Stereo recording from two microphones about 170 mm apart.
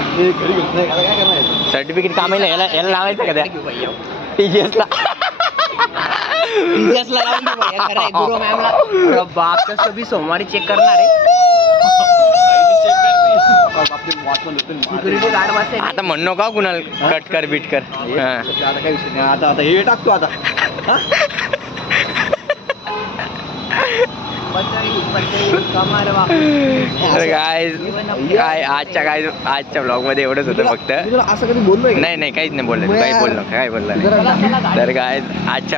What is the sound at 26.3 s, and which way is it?
Speech, 10° right (ahead or behind).